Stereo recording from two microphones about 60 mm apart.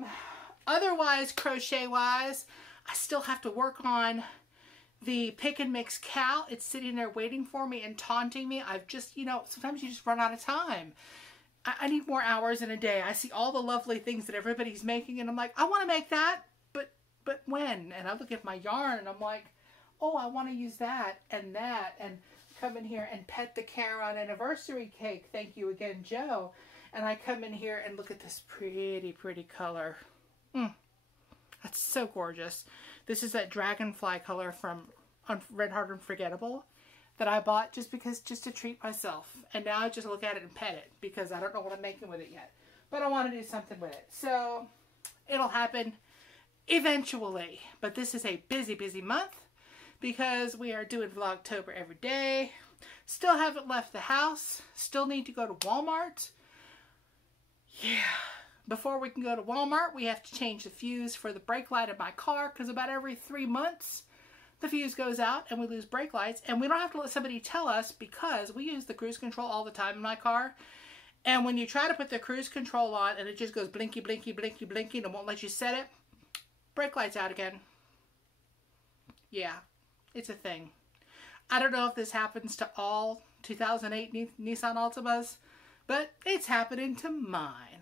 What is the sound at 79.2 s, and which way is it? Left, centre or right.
Speech, centre.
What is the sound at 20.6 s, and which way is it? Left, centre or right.
Speech, left.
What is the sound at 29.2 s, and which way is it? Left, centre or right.
Speech, centre.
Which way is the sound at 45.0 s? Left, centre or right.
Left.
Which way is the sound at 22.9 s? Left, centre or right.
Left.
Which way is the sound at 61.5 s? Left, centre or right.
Left.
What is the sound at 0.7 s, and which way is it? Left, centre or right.
A woman's voice, centre.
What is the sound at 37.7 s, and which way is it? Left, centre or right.
Speech, left.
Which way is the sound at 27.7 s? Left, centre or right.
Left.